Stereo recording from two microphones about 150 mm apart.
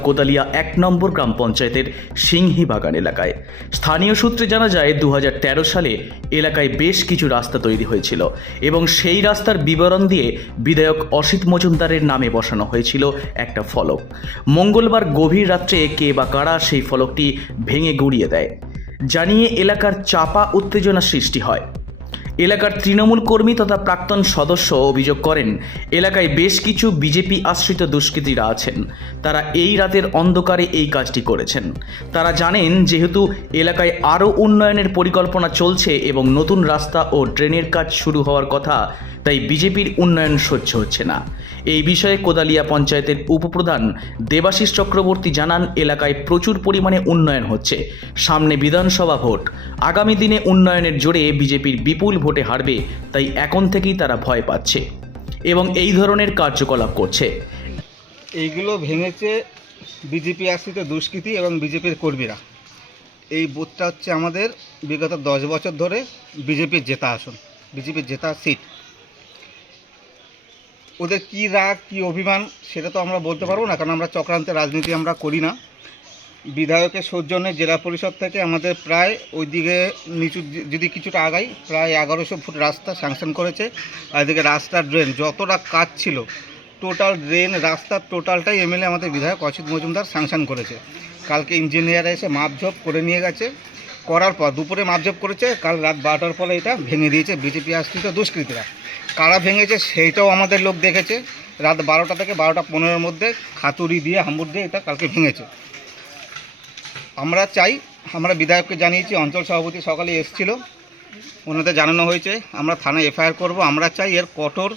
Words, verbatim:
কোদালিয়া এক নম্বর গ্রাম পঞ্চায়েতের সিংহীবাগান এলাকায়। স্থানীয় সূত্রে জানা যায় দু হাজার তেরো সালে এলাকায় বেশ কিছু রাস্তা তৈরি হয়েছিল এবং সেই রাস্তার বিবরণ দিয়ে বিধায়ক অসিত মজুমদারের নামে বসানো হয়েছিল একটা ফলক। মঙ্গলবার গভীর রাত্রে কে বা কারা সেই ফলকটি ভেঙে গুড়িয়ে দেয়, জানিয়ে এলাকার চাপা উত্তেজনা সৃষ্টি হয়। এলাকার তৃণমূল কর্মী তথা প্রাক্তন সদস্য অভিযোগ করেন, এলাকায় বেশ কিছু বিজেপি আশ্রিত দুষ্কৃতীরা আছেন, তারা এই রাতের অন্ধকারে এই কাজটি করেছেন। তারা জানেন যেহেতু এলাকায় আরও উন্নয়নের পরিকল্পনা চলছে এবং নতুন রাস্তা ও ড্রেনের কাজ শুরু হওয়ার কথা, তাই বিজেপির উন্নয়ন সহ্য হচ্ছে না। এই বিষয়ে কোদালিয়া পঞ্চায়েতের উপপ্রধান দেবাশিস চক্রবর্তী জানান, এলাকায় প্রচুর পরিমাণে উন্নয়ন হচ্ছে, সামনে বিধানসভা ভোট, আগামী দিনে উন্নয়নের জোরে বিজেপির বিপুল ভোটে হারবে, তাই এখন থেকেই তারা ভয় পাচ্ছে এবং এই ধরনের কার্যকলাপ করছে। এইগুলো ভেঙেছে বিজেপি আশ্রিত দুষ্কৃতী এবং বিজেপির কর্মীরা। এই বুথটা হচ্ছে আমাদের বিগত দশ বছর ধরে বিজেপির জেতা আসন, বিজেপির জেতা সিট। ওদের কী রাগ কী অভিমান সেটা তো আমরা বলতে পারবো না, কারণ আমরা চক্রান্তের রাজনীতি আমরা করি না। বিধায়কের সৌজন্যে জেলা পরিষদ থেকে আমাদের প্রায় ওইদিকে নিচু যদি কিছুটা আগাই প্রায় এগারোশো ফুট রাস্তা স্যাংশন করেছে। আর এদিকে রাস্তার ড্রেন যতটা কাজ ছিল, টোটাল ড্রেন রাস্তার টোটালটাই এমএলএ আমাদের বিধায়ক অসিত মজুমদার স্যাংশন করেছে। কালকে ইঞ্জিনিয়ার এসে মাপঝোপ করে নিয়ে গেছে, করার পর দুপুরে মাপঝোপ করেছে, কাল রাত বারোটার পরে এটা ভেঙে দিয়েছে বিজেপি আশ্রিত দুষ্কৃতীরা। কারা ভেঙেছে সেইটাও আমাদের লোক দেখেছে, রাত বারোটা থেকে বারোটা পনেরোর মধ্যে হাতুড়ি দিয়ে হাম্বুর দিয়ে এটা কালকে ভেঙেছে। আমরা চাই, আমরা বিধায়ককে জানিয়েছি, অঞ্চল সভাপতি সকালে এসেছিল, ওনাদের জানানো হয়েছে, আমরা থানায় এফআইআর করব। আমরা চাই এর কঠোর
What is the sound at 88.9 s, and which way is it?
Speech, 5° left (ahead or behind).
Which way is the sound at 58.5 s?
5° left (ahead or behind).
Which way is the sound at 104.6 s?
15° right (ahead or behind).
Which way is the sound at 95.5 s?
10° right (ahead or behind).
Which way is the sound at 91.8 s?
25° left (ahead or behind).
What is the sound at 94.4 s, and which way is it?
Speech, 25° left (ahead or behind).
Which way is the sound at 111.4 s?
15° left (ahead or behind).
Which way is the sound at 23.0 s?
15° left (ahead or behind).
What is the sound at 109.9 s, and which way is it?
Speech, 25° left (ahead or behind).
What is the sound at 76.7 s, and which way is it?
Speech, 15° left (ahead or behind).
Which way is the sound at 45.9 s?
25° left (ahead or behind).